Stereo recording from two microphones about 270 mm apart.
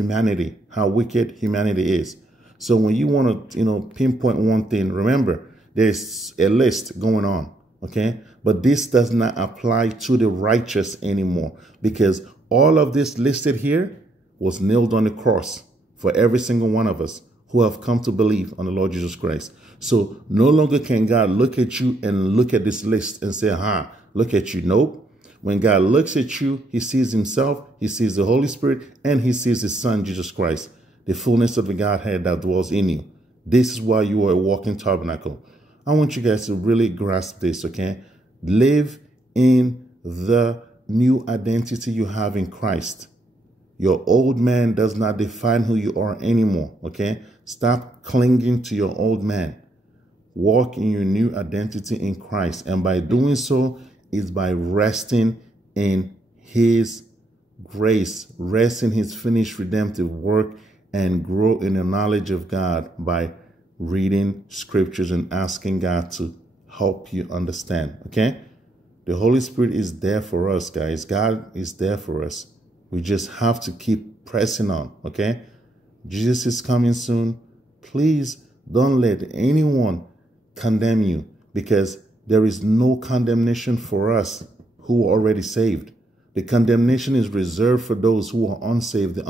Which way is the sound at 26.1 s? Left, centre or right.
Centre.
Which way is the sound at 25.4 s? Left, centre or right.
Right.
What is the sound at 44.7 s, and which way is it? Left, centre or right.
Speech, centre.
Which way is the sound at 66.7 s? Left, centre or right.
Centre.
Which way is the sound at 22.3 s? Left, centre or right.
Centre.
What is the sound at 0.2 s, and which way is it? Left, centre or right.
Speech, centre.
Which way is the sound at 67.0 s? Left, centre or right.
Centre.